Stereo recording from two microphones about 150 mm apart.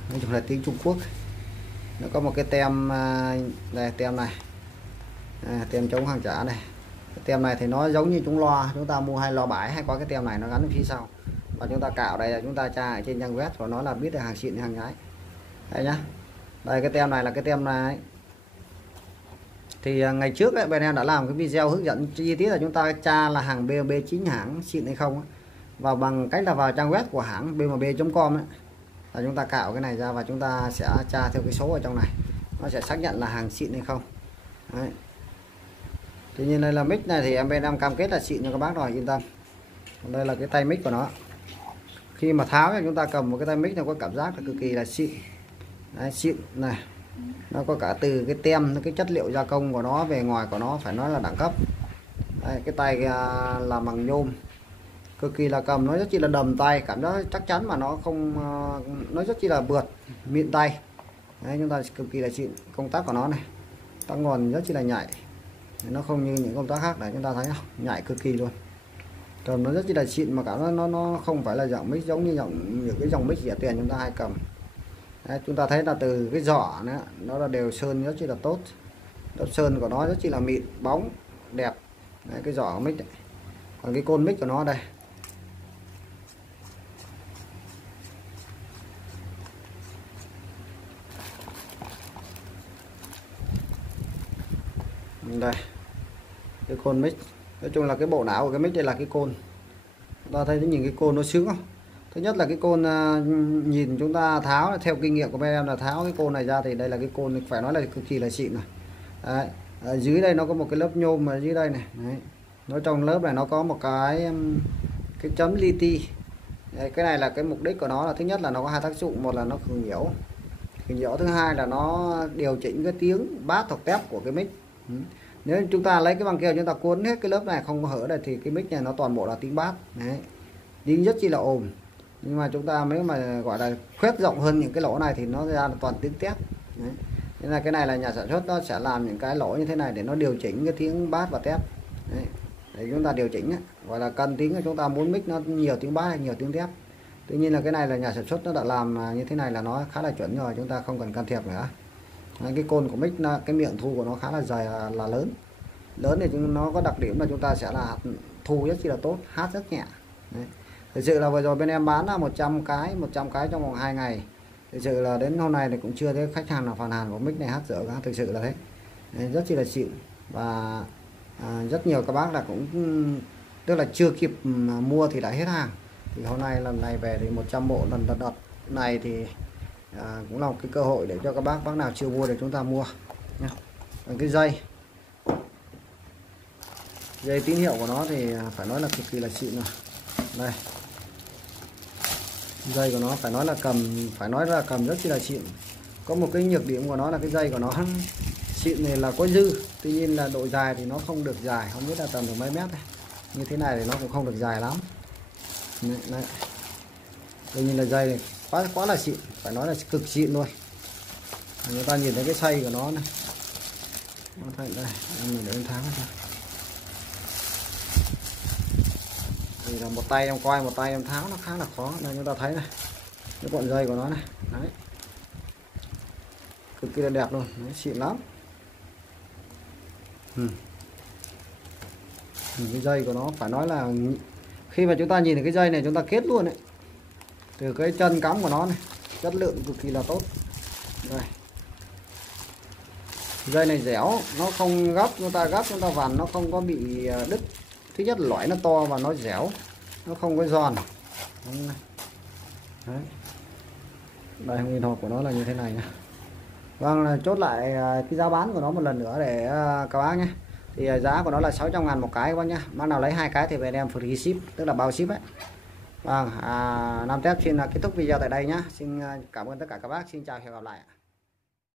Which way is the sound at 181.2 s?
5° right (ahead or behind).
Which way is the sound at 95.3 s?
5° right (ahead or behind).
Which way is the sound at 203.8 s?
5° right (ahead or behind).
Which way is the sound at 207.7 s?
5° right (ahead or behind).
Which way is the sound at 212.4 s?
10° right (ahead or behind).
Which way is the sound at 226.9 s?
5° right (ahead or behind).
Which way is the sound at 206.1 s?
5° right (ahead or behind).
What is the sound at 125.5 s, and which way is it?
Speech, 5° right (ahead or behind).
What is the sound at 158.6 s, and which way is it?
Speech, 10° right (ahead or behind).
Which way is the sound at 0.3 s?
Centre (ahead or behind).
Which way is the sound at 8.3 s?
15° right (ahead or behind).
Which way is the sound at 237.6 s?
Centre (ahead or behind).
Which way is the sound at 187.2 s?
Centre (ahead or behind).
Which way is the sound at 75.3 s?
Centre (ahead or behind).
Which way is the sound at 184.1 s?
Centre (ahead or behind).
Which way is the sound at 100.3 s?
Centre (ahead or behind).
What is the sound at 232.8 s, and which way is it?
Speech, 10° right (ahead or behind).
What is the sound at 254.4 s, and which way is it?
Speech, 10° right (ahead or behind).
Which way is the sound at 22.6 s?
Centre (ahead or behind).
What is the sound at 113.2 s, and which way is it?
Speech, centre (ahead or behind).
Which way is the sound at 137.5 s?
5° right (ahead or behind).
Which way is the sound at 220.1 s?
Centre (ahead or behind).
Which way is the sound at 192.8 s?
5° right (ahead or behind).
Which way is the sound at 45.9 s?
Centre (ahead or behind).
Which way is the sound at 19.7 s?
5° right (ahead or behind).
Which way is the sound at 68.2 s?
Centre (ahead or behind).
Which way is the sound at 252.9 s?
5° right (ahead or behind).